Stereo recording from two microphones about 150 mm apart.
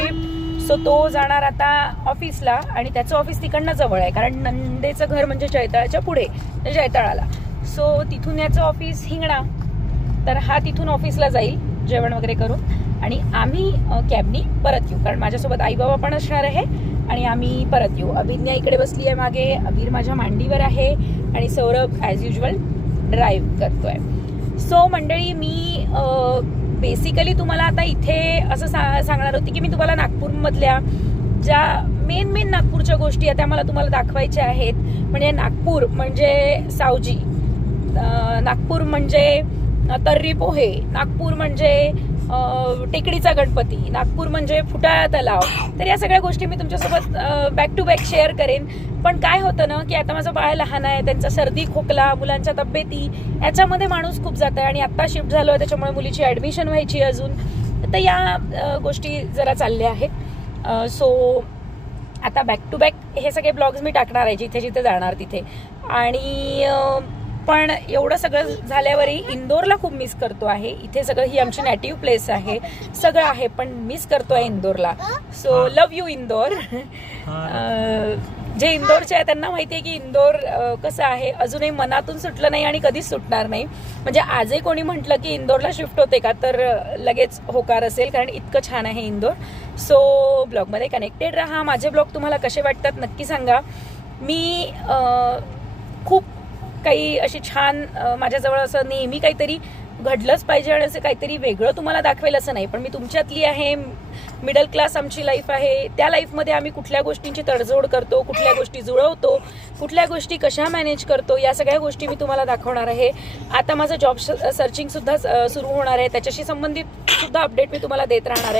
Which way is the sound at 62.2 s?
15° left (ahead or behind).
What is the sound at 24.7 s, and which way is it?
Speech, 5° left (ahead or behind).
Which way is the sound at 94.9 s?
5° left (ahead or behind).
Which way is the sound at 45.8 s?
Centre (ahead or behind).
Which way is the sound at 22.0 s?
Centre (ahead or behind).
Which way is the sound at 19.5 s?
20° right (ahead or behind).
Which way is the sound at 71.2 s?
Centre (ahead or behind).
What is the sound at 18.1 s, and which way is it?
Speech, 20° left (ahead or behind).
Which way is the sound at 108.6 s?
Centre (ahead or behind).